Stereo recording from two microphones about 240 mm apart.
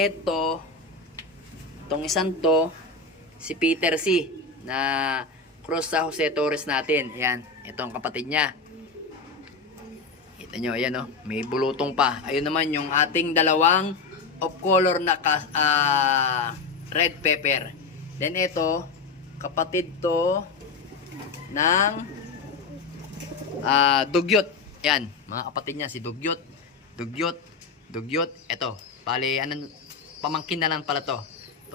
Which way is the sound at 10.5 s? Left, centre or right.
Centre.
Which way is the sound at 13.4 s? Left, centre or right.
Left.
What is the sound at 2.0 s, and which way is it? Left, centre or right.
Speech, centre.